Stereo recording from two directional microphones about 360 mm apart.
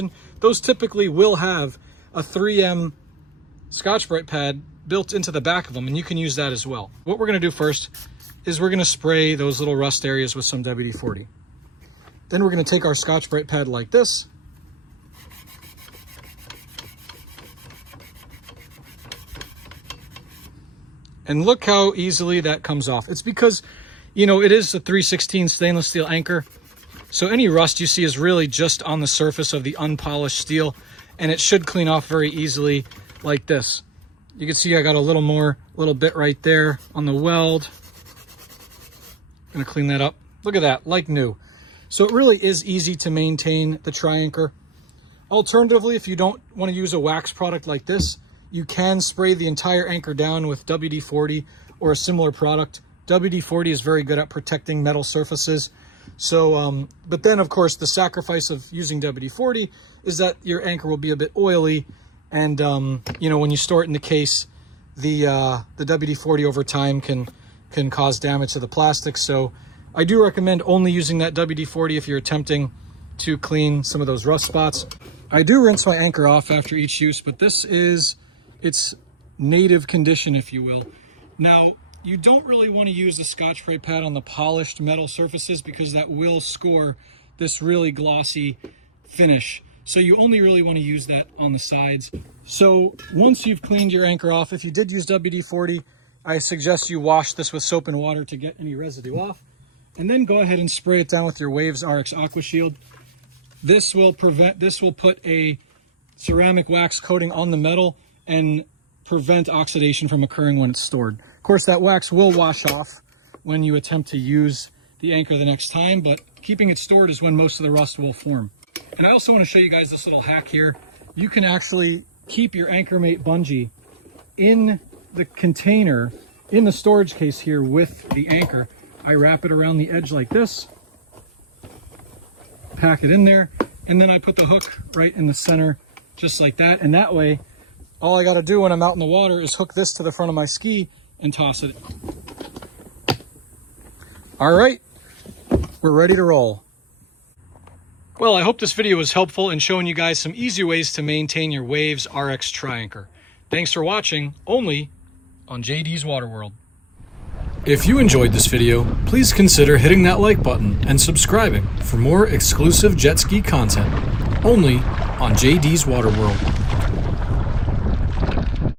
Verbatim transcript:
those typically will have a three M Scotch-Brite pad built into the back of them, and you can use that as well. What we're going to do first is we're going to spray those little rust areas with some W D forty. Then we're going to take our Scotch-Brite pad like this, and look how easily that comes off. It's because, you know, it is a three sixteen stainless steel anchor, so any rust you see is really just on the surface of the unpolished steel, and it should clean off very easily like this. You can see I got a little more, little bit right there on the weld. I'm gonna clean that up. Look at that, like new. So it really is easy to maintain the tri-anchor. Alternatively, if you don't want to use a wax product like this, you can spray the entire anchor down with W D forty or a similar product. W D forty is very good at protecting metal surfaces. So, um, but then of course the sacrifice of using W D forty is that your anchor will be a bit oily, and um, you know, when you store it in the case, the uh, the W D forty over time can can cause damage to the plastic. So I do recommend only using that W D forty if you're attempting to clean some of those rust spots. I do rinse my anchor off after each use, but this is its native condition, if you will. Now, you don't really want to use the Scotch-Brite pad on the polished metal surfaces because that will score this really glossy finish. So you only really want to use that on the sides. So once you've cleaned your anchor off, if you did use W D forty, I suggest you wash this with soap and water to get any residue off. And then go ahead and spray it down with your Waves R X Aqua Shield. This will prevent, this will put a ceramic wax coating on the metal and prevent oxidation from occurring when it's stored. Of course, that wax will wash off when you attempt to use the anchor the next time, but keeping it stored is when most of the rust will form. And I also want to show you guys this little hack here. You can actually keep your Anchormate bungee in the container, in the storage case here with the anchor. I wrap it around the edge like this, pack it in there, and then I put the hook right in the center just like that. And that way, all I got to do when I'm out in the water is hook this to the front of my ski and toss it. All right, we're ready to roll. Well, I hope this video was helpful in showing you guys some easy ways to maintain your Waves R X Tri-Anchor. Thanks for watching, only on J D's Water World. If you enjoyed this video, please consider hitting that like button and subscribing for more exclusive jet ski content, only on J D's Water World.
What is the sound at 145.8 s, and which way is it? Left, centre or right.
Speech, centre.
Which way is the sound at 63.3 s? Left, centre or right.
Centre.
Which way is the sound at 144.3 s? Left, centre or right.
Centre.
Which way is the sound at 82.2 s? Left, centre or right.
Centre.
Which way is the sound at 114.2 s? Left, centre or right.
Right.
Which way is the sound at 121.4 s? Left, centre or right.
Centre.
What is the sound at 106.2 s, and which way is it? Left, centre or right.
Speech, right.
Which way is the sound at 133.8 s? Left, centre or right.
Centre.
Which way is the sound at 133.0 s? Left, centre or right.
Right.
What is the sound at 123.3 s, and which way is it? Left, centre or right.
Speech, right.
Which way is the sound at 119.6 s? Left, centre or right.
Right.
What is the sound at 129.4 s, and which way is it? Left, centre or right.
Speech, right.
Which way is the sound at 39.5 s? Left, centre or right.
Centre.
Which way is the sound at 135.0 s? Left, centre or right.
Right.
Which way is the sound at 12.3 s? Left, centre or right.
Centre.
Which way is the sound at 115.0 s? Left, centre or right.
Centre.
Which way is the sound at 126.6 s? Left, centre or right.
Right.